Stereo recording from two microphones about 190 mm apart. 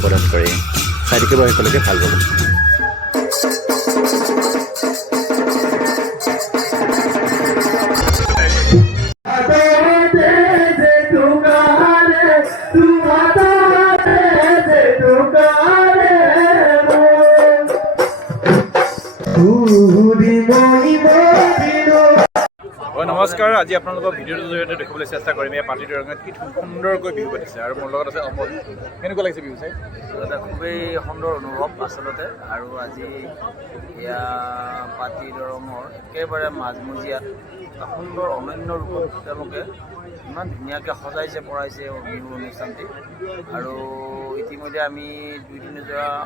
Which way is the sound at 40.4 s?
10° right (ahead or behind).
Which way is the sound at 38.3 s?
15° right (ahead or behind).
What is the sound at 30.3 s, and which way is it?
Speech, 15° right (ahead or behind).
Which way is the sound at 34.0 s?
15° right (ahead or behind).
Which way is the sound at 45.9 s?
Centre (ahead or behind).